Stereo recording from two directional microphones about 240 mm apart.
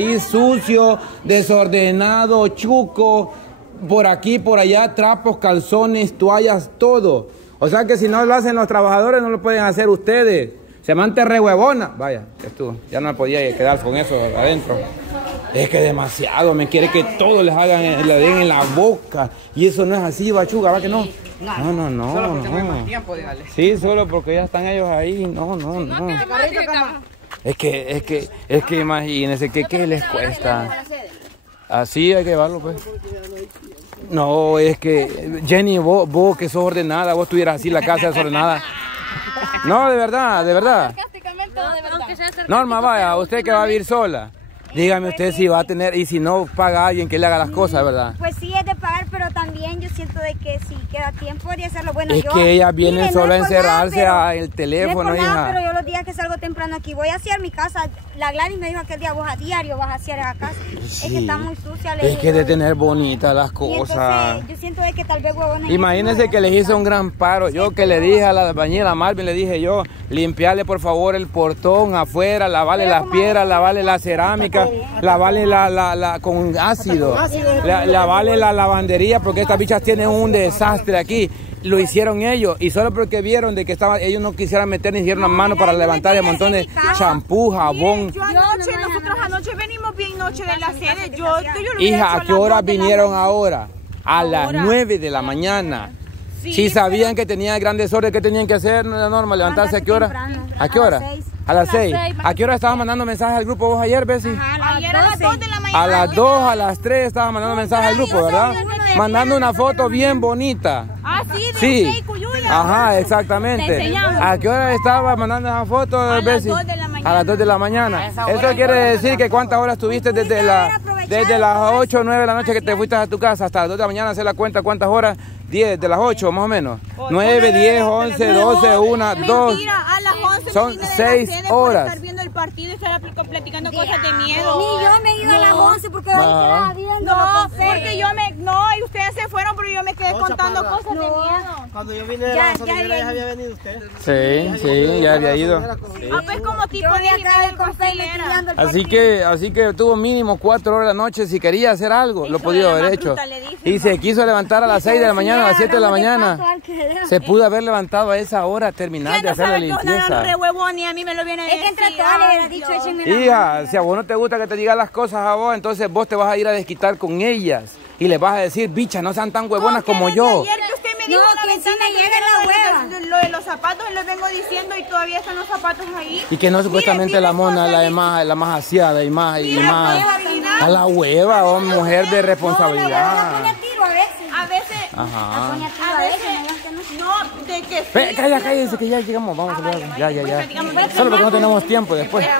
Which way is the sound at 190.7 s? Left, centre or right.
Centre.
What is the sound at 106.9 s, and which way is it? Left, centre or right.
Speech, centre.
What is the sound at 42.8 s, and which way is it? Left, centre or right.
Speech, centre.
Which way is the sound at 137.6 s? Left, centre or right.
Left.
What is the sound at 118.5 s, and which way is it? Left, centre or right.
Speech, centre.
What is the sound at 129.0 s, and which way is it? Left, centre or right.
Vehicle, centre.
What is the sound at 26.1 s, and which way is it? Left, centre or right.
Speech, left.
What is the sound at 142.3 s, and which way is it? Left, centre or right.
Speech, left.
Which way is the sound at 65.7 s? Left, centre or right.
Left.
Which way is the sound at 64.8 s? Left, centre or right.
Left.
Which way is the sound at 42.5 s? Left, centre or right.
Centre.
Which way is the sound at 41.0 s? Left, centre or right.
Right.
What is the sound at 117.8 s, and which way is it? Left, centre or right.
Speech, centre.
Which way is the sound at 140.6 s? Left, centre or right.
Left.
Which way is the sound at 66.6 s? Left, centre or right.
Centre.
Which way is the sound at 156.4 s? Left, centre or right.
Left.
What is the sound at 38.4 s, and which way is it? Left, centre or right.
Sheep, centre.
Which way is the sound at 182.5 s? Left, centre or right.
Left.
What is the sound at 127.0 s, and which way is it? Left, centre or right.
Speech, centre.